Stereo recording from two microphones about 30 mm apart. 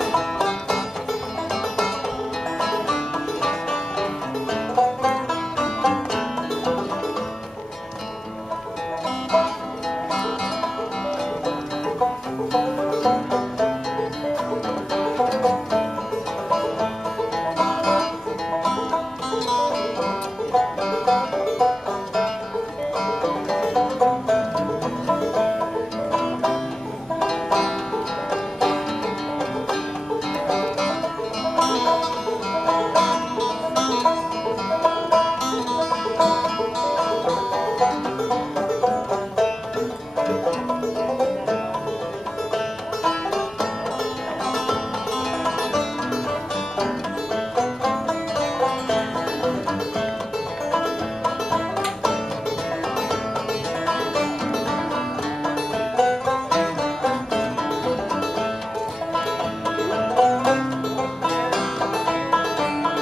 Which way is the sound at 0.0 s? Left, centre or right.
Centre.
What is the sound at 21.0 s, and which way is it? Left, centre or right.
Music, centre.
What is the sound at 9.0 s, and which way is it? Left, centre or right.
Music, centre.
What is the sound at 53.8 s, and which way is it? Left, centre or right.
Music, centre.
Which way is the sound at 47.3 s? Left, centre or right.
Centre.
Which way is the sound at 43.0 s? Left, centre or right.
Centre.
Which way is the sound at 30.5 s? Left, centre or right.
Centre.